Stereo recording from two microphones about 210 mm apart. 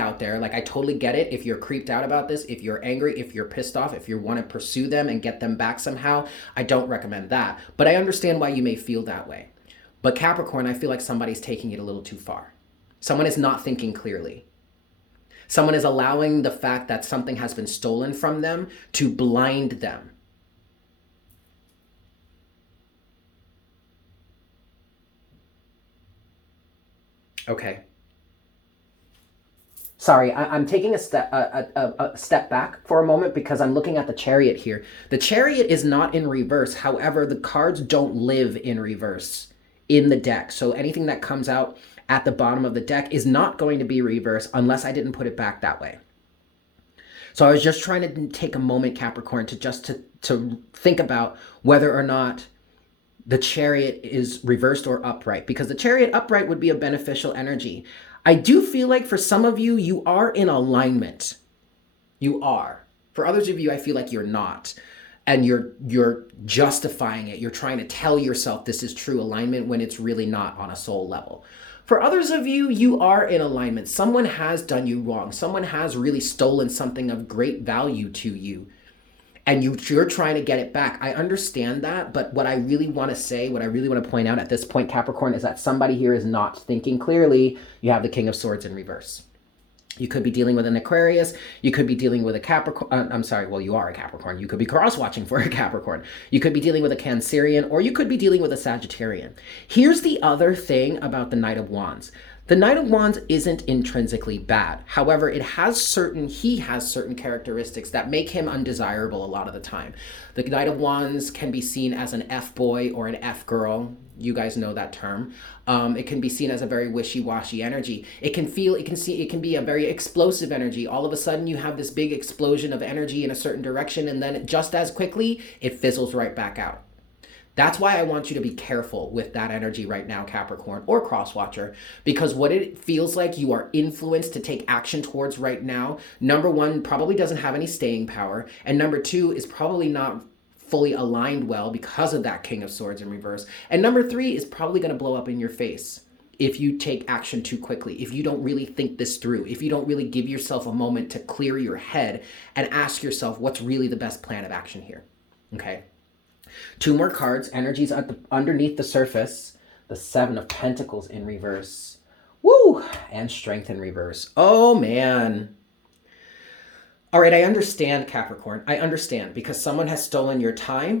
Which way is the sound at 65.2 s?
40° left (ahead or behind).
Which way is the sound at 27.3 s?
40° left (ahead or behind).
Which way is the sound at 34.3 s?
50° left (ahead or behind).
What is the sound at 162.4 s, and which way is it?
Speech, 30° left (ahead or behind).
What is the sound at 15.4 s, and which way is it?
Speech, 40° left (ahead or behind).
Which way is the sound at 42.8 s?
50° left (ahead or behind).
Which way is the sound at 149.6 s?
40° left (ahead or behind).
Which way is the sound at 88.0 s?
45° left (ahead or behind).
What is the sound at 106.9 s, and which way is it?
Speech, 40° left (ahead or behind).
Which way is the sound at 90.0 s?
45° left (ahead or behind).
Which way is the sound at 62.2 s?
35° left (ahead or behind).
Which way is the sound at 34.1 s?
30° left (ahead or behind).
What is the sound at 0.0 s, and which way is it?
Speech, 35° left (ahead or behind).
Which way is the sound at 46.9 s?
50° left (ahead or behind).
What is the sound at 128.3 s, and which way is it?
Speech, 40° left (ahead or behind).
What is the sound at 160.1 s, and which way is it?
Speech, 30° left (ahead or behind).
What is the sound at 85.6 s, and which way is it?
Speech, 20° left (ahead or behind).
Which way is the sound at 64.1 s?
50° left (ahead or behind).